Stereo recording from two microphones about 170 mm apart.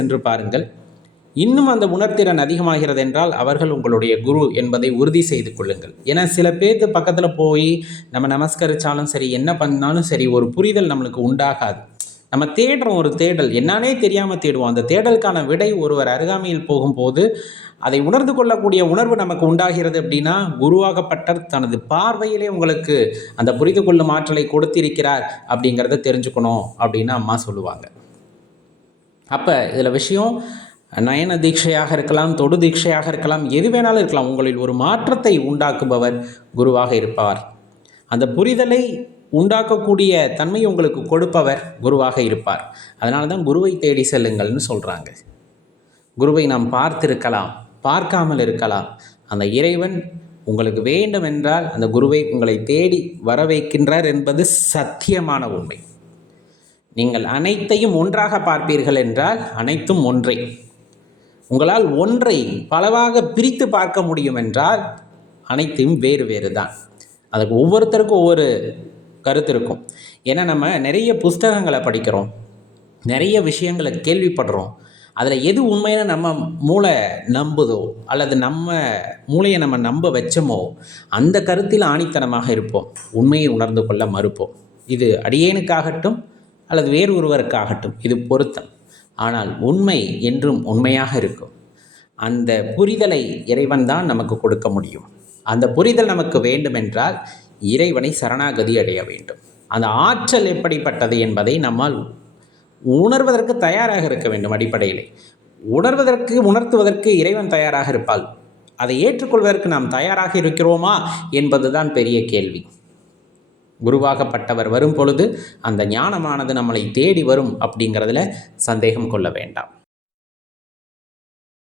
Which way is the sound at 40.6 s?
25° left (ahead or behind).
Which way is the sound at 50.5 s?
40° left (ahead or behind).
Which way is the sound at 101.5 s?
35° left (ahead or behind).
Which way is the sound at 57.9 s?
20° left (ahead or behind).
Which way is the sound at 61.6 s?
35° left (ahead or behind).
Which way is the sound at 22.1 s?
25° left (ahead or behind).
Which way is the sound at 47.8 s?
25° left (ahead or behind).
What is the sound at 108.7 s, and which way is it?
A man's voice, 40° left (ahead or behind).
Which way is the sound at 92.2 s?
45° left (ahead or behind).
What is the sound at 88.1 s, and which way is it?
Speech, 25° left (ahead or behind).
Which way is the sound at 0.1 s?
35° left (ahead or behind).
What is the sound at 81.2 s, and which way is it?
A man's voice, 20° left (ahead or behind).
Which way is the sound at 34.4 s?
45° left (ahead or behind).